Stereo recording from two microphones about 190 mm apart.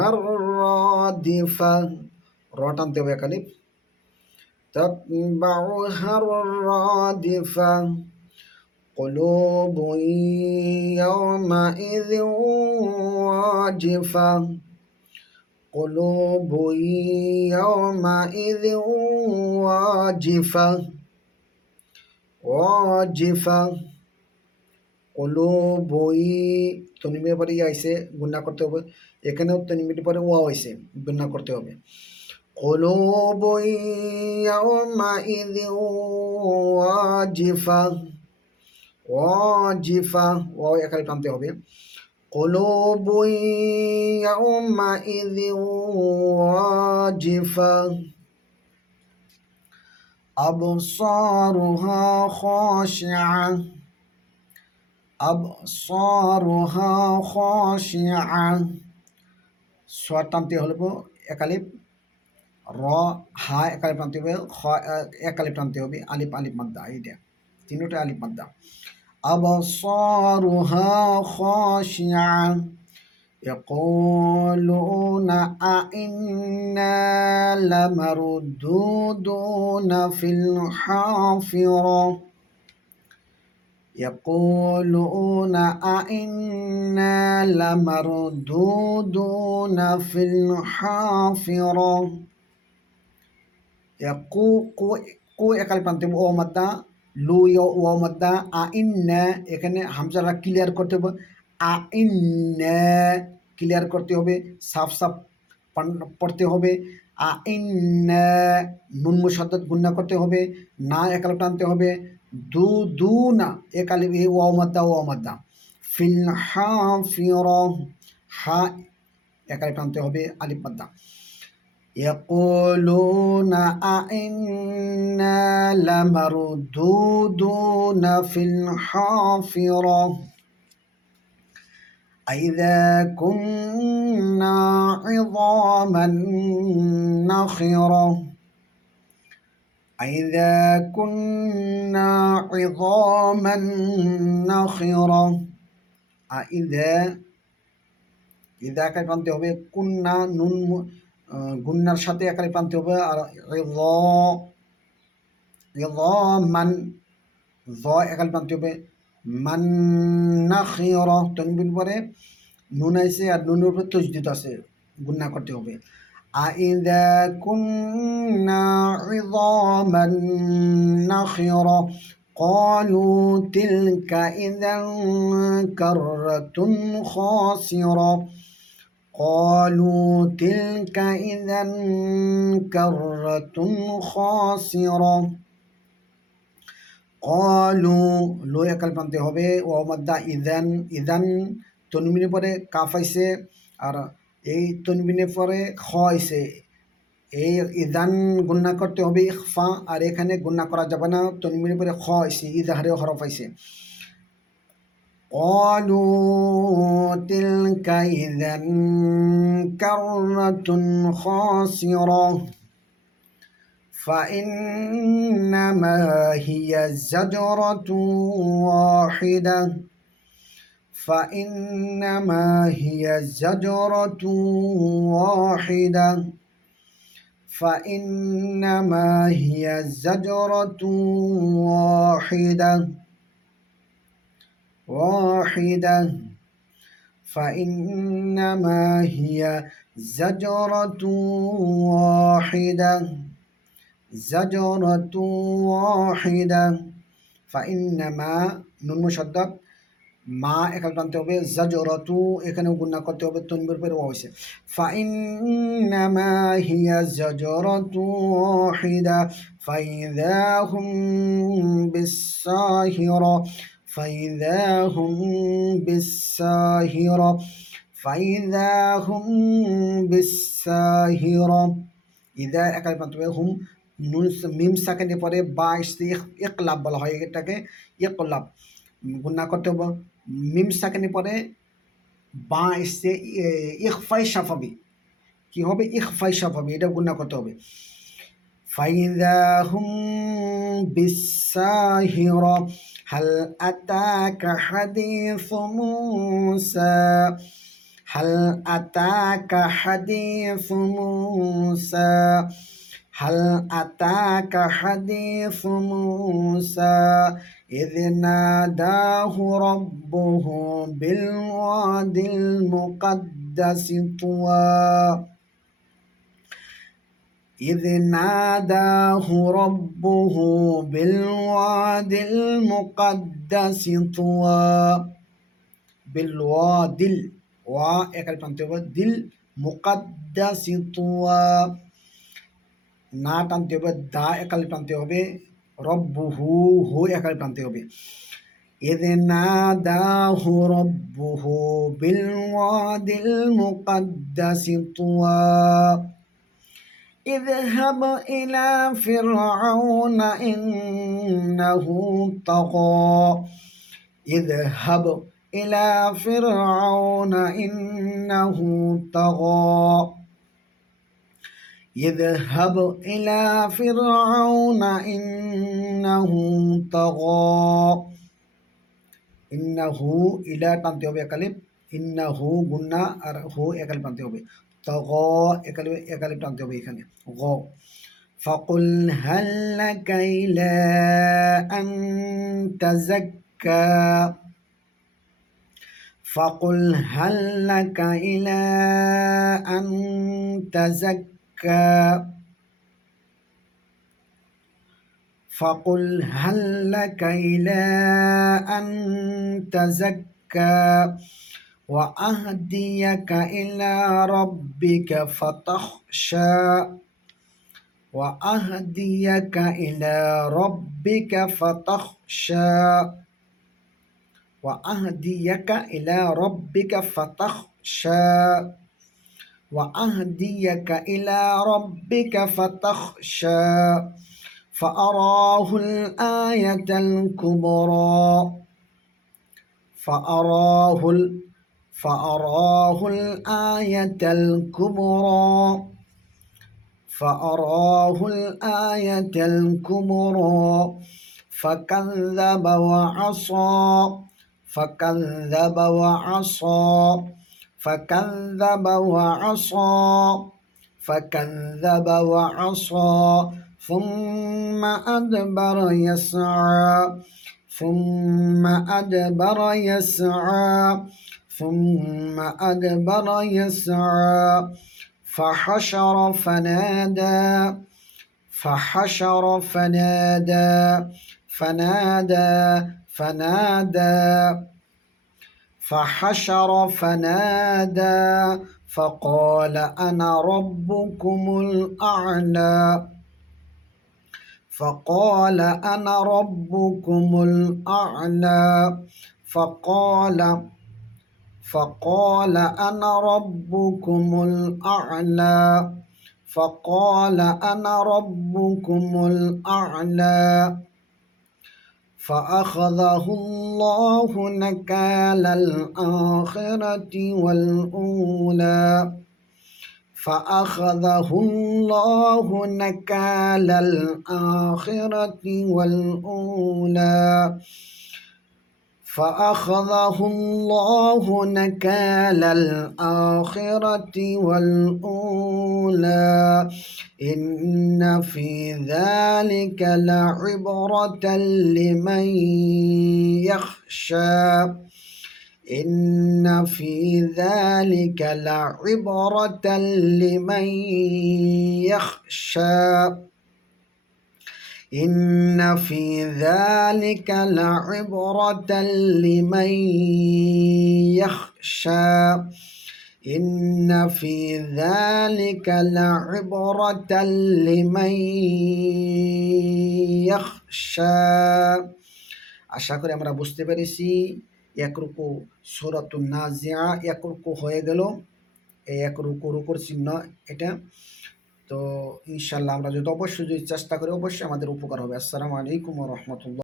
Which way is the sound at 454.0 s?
Centre (ahead or behind).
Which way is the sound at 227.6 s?
10° left (ahead or behind).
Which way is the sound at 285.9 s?
5° left (ahead or behind).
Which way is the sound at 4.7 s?
5° left (ahead or behind).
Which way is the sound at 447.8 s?
5° left (ahead or behind).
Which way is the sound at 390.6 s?
10° left (ahead or behind).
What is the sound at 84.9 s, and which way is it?
Mantra, 10° left (ahead or behind).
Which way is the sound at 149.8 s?
5° left (ahead or behind).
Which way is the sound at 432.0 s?
5° left (ahead or behind).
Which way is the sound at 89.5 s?
10° left (ahead or behind).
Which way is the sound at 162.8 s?
10° left (ahead or behind).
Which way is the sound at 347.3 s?
10° left (ahead or behind).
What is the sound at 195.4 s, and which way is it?
Speech, 25° left (ahead or behind).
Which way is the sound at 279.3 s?
10° left (ahead or behind).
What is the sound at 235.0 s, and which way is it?
Speech, 10° left (ahead or behind).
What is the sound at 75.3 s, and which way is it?
Mantra, 10° left (ahead or behind).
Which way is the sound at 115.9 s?
10° left (ahead or behind).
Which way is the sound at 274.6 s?
5° left (ahead or behind).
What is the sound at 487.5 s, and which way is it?
Mantra, centre (ahead or behind).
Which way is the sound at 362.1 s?
10° left (ahead or behind).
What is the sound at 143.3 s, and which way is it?
Mantra, 5° left (ahead or behind).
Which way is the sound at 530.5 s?
5° left (ahead or behind).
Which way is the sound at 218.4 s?
25° left (ahead or behind).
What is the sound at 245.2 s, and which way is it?
Mantra, 25° left (ahead or behind).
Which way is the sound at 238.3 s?
10° left (ahead or behind).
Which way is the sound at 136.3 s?
5° left (ahead or behind).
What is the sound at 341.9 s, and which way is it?
Mantra, 10° left (ahead or behind).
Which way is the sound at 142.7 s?
10° left (ahead or behind).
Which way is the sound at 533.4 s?
Centre (ahead or behind).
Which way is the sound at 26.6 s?
5° left (ahead or behind).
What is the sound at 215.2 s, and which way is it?
Mantra, 5° left (ahead or behind).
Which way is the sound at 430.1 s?
5° left (ahead or behind).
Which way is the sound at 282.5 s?
Centre (ahead or behind).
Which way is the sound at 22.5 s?
5° left (ahead or behind).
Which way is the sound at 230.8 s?
25° left (ahead or behind).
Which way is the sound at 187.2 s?
5° left (ahead or behind).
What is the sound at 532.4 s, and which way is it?
Mantra, 35° left (ahead or behind).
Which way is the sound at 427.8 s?
30° left (ahead or behind).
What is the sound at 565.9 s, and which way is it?
Speech, 10° left (ahead or behind).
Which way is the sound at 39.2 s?
5° left (ahead or behind).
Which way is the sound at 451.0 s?
5° left (ahead or behind).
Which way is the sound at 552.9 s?
5° left (ahead or behind).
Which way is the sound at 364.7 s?
5° left (ahead or behind).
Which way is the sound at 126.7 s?
10° left (ahead or behind).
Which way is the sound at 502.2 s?
5° left (ahead or behind).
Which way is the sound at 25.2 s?
5° left (ahead or behind).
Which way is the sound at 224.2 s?
25° left (ahead or behind).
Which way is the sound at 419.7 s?
5° left (ahead or behind).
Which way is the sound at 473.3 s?
5° left (ahead or behind).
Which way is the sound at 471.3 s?
5° left (ahead or behind).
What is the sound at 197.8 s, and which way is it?
Speech, 10° left (ahead or behind).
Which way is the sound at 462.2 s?
5° left (ahead or behind).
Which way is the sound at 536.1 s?
15° left (ahead or behind).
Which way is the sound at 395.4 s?
10° left (ahead or behind).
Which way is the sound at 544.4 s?
5° left (ahead or behind).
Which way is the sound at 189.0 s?
5° left (ahead or behind).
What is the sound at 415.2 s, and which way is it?
Mantra, 10° left (ahead or behind).